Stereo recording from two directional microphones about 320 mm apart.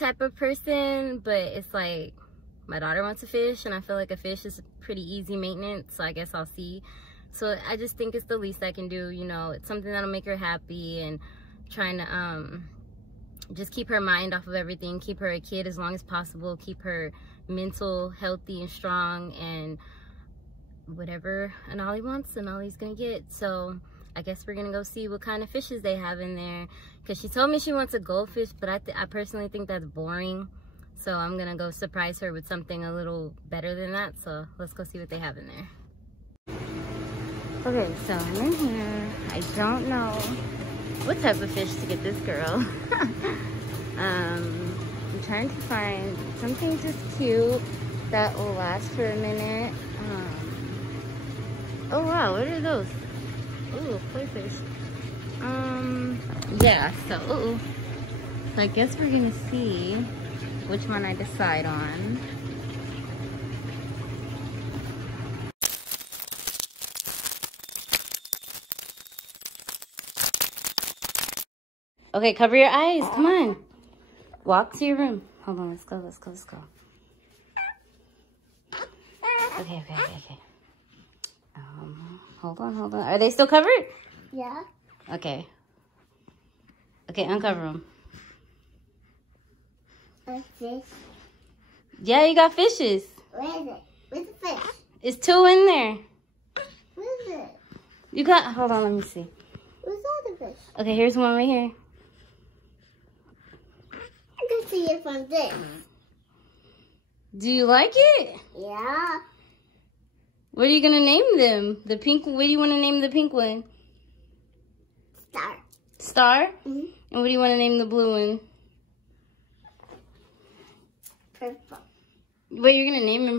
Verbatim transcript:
type of person, but it's like my daughter wants a fish and I feel like a fish is pretty easy maintenance, so I guess I'll see. So I just think it's the least I can do, you know. It's something that'll make her happy, and trying to um just keep her mind off of everything, keep her a kid as long as possible, keep her mental healthy and strong, and whatever Anali wants, Anali's gonna get. So I guess we're gonna go see what kind of fishes they have in there, because she told me she wants a goldfish, but I, th I personally think that's boring. So I'm gonna go surprise her with something a little better than that. So let's go see what they have in there. Okay, so I'm in here. I don't know what type of fish to get this girl. um, I'm trying to find something just cute that will last for a minute. Um, oh wow, what are those? Ooh, koi fish. Um, yeah, so, ooh. so I guess we're gonna see which one I decide on. Okay, cover your eyes. Come on. Walk to your room. Hold on. Let's go. Let's go. Let's go. Okay, okay, okay, okay. Um, hold on, hold on. Are they still covered? Yeah. Okay. Okay, uncover them. A fish. Yeah, you got fishes. Where is it? Where's the fish? It's two in there. Where is it? You got, hold on, let me see. Where's the other fish? Okay, here's one right here. I can see it from this. Do you like it? Yeah. What are you going to name them? The pink, what do you want to name the pink one? Star. Star? Mm-hmm. And what do you want to name the blue one? Purple. What, you're going to name him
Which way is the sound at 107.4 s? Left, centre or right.
Centre.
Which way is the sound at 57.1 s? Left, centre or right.
Centre.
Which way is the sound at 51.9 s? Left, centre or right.
Centre.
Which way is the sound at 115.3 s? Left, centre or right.
Centre.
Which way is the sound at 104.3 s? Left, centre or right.
Centre.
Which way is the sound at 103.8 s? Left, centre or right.
Left.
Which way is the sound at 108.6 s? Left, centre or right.
Centre.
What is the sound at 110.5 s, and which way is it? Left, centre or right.
A woman's voice, centre.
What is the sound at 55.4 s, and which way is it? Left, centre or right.
Speech, centre.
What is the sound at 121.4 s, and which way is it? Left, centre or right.
A woman's voice, centre.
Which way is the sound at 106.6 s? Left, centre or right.
Centre.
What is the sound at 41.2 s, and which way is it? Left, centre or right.
Speech, centre.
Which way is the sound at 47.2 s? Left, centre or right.
Centre.